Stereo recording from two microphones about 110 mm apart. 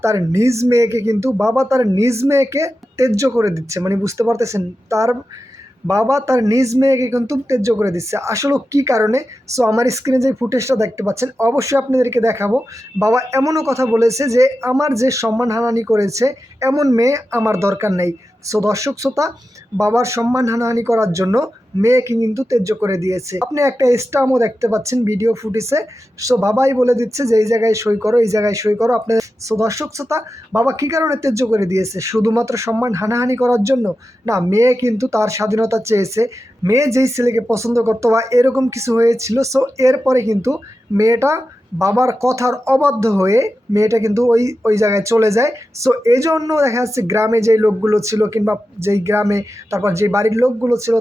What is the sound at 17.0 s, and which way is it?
Speech, 25° right (ahead or behind).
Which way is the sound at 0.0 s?
25° right (ahead or behind).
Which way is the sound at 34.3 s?
30° right (ahead or behind).